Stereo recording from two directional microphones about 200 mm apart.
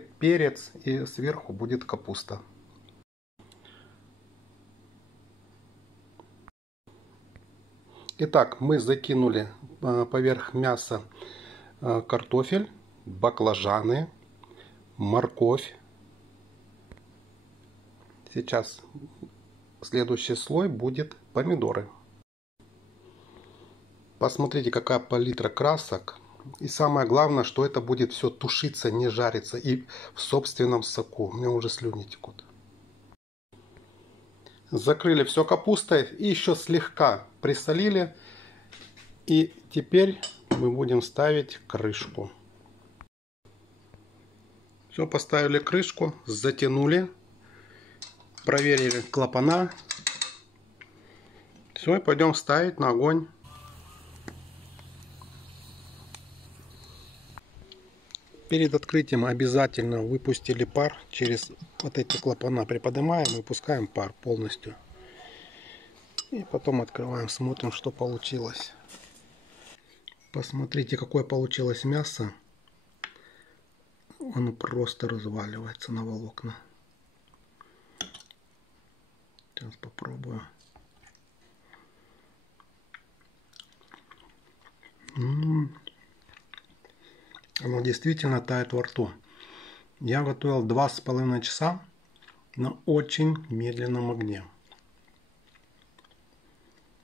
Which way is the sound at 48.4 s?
10° left (ahead or behind).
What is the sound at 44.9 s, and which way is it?
Speech, 5° left (ahead or behind).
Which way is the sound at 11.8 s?
Centre (ahead or behind).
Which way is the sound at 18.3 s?
10° right (ahead or behind).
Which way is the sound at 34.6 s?
15° left (ahead or behind).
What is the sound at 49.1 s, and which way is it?
Speech, 15° right (ahead or behind).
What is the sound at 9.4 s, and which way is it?
Speech, 5° right (ahead or behind).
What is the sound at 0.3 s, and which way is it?
Speech, 5° left (ahead or behind).